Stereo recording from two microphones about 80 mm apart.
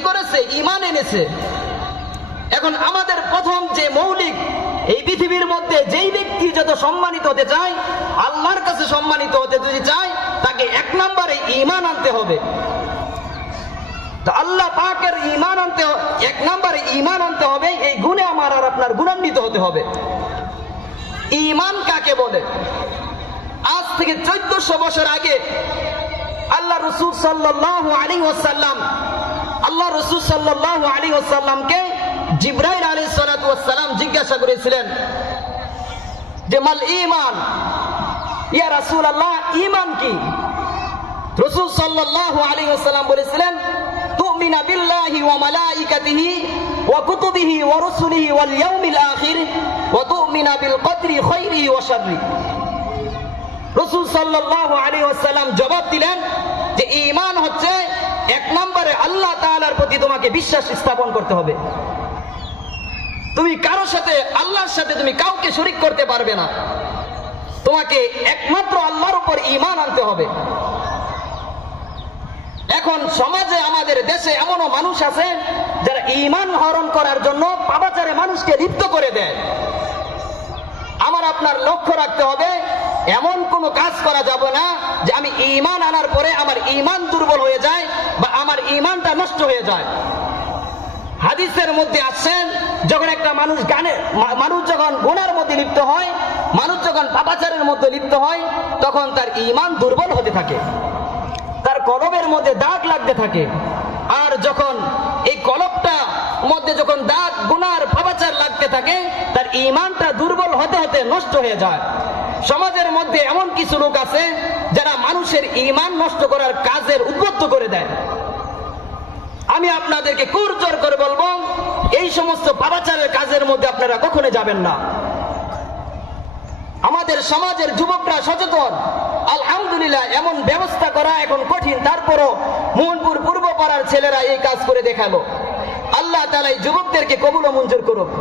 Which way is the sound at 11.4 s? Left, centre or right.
Right.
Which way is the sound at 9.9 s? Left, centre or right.
Right.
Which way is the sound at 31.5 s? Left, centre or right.
Right.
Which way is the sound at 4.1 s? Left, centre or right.
Right.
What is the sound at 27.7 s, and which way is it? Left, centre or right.
A man's voice, right.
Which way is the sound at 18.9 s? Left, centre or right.
Right.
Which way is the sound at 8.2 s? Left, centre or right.
Right.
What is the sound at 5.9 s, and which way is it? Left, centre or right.
A man's voice, right.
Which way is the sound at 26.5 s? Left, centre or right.
Right.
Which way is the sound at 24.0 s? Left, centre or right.
Right.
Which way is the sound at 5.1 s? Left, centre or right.
Right.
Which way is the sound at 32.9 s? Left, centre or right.
Right.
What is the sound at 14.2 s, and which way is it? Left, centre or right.
A man's voice, right.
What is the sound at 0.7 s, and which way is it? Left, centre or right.
A woman's voice, right.